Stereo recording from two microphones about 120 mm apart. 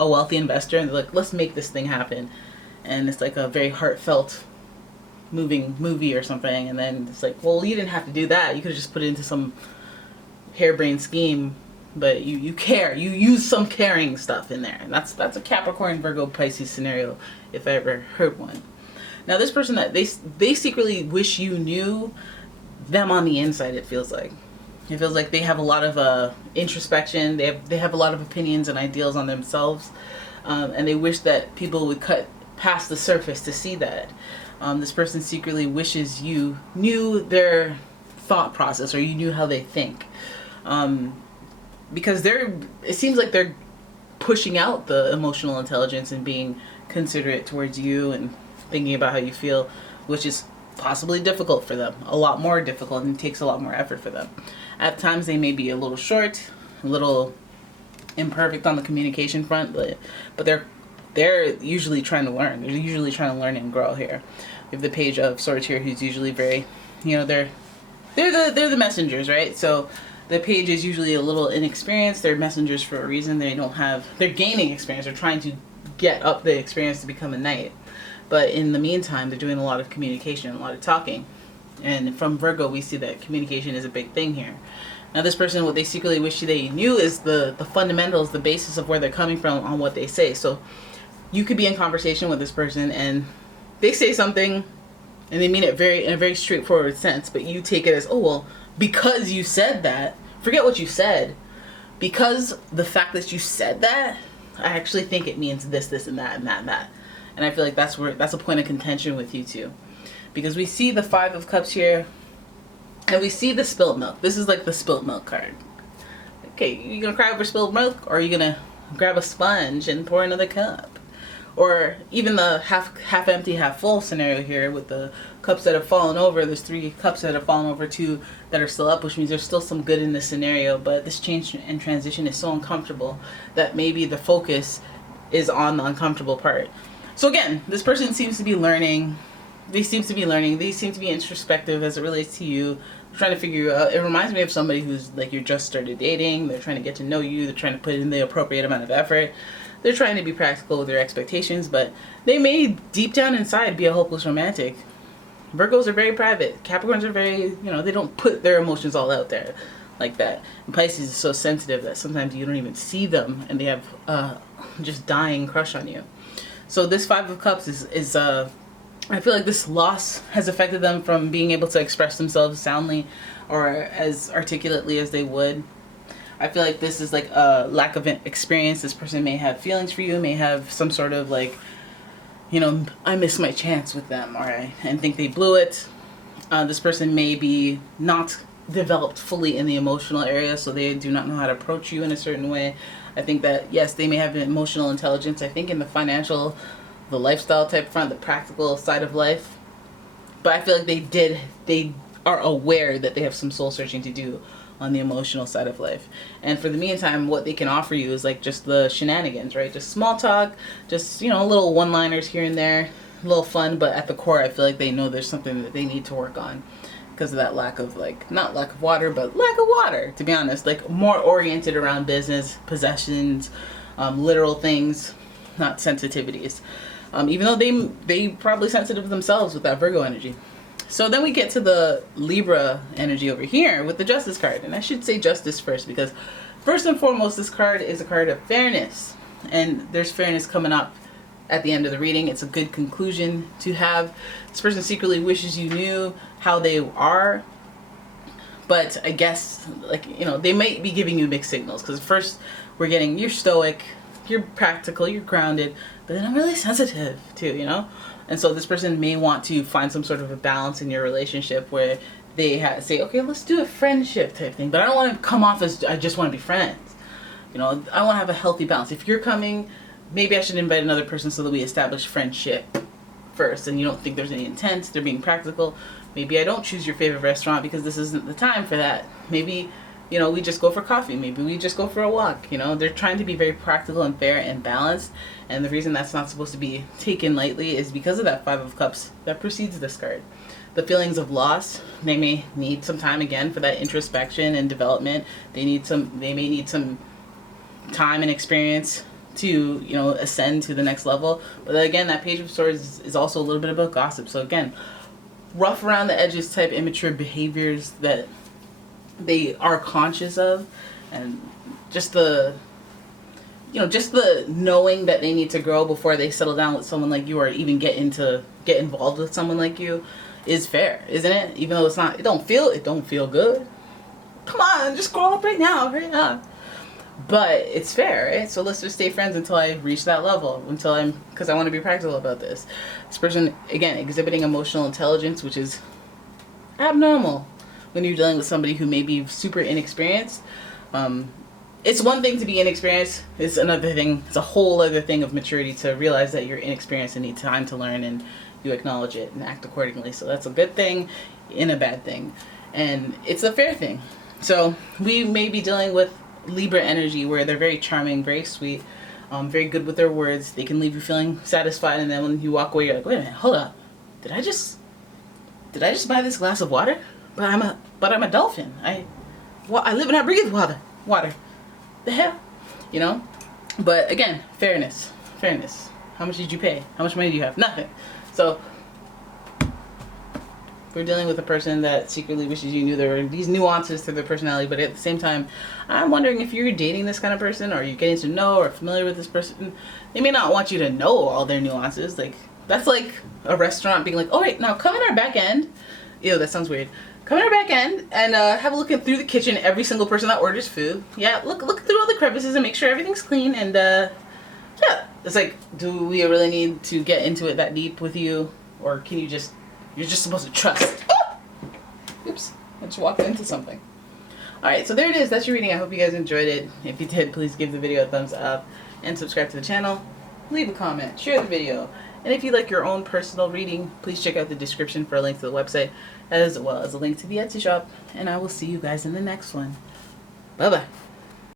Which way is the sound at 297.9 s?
40° left (ahead or behind).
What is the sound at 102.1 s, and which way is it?
Speech, 40° left (ahead or behind).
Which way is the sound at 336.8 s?
35° left (ahead or behind).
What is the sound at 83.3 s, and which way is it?
Speech, 15° left (ahead or behind).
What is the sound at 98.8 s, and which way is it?
Speech, 40° left (ahead or behind).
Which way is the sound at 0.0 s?
40° left (ahead or behind).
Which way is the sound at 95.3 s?
40° left (ahead or behind).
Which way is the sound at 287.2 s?
40° left (ahead or behind).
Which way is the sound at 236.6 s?
45° left (ahead or behind).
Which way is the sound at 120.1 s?
40° left (ahead or behind).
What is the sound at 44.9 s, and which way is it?
Speech, 35° left (ahead or behind).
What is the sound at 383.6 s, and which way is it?
Speech, 30° left (ahead or behind).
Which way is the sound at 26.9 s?
25° left (ahead or behind).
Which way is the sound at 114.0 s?
45° left (ahead or behind).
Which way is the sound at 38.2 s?
40° left (ahead or behind).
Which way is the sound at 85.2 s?
45° left (ahead or behind).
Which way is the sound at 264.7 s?
35° left (ahead or behind).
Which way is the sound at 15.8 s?
40° left (ahead or behind).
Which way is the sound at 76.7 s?
10° left (ahead or behind).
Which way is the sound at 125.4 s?
30° left (ahead or behind).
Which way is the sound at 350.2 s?
40° left (ahead or behind).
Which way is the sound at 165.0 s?
30° left (ahead or behind).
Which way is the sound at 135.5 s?
15° left (ahead or behind).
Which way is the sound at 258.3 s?
40° left (ahead or behind).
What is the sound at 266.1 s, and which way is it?
Speech, 10° left (ahead or behind).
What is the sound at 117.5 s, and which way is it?
Speech, 45° left (ahead or behind).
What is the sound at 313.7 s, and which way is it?
Speech, 40° left (ahead or behind).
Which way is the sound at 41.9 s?
35° left (ahead or behind).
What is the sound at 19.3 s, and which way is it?
Speech, 45° left (ahead or behind).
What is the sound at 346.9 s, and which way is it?
Speech, 40° left (ahead or behind).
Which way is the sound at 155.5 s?
25° left (ahead or behind).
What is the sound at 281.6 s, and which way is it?
Speech, 40° left (ahead or behind).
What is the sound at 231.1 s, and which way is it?
Speech, 40° left (ahead or behind).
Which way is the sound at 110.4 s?
40° left (ahead or behind).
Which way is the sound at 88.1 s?
40° left (ahead or behind).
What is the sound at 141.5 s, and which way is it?
Speech, 40° left (ahead or behind).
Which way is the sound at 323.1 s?
40° left (ahead or behind).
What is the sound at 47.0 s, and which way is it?
Speech, 40° left (ahead or behind).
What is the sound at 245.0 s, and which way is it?
Speech, 40° left (ahead or behind).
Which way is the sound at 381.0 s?
35° left (ahead or behind).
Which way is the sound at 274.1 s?
45° left (ahead or behind).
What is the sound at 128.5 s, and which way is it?
Speech, 40° left (ahead or behind).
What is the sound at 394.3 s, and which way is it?
Speech, 40° left (ahead or behind).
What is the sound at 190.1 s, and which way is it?
Speech, 40° left (ahead or behind).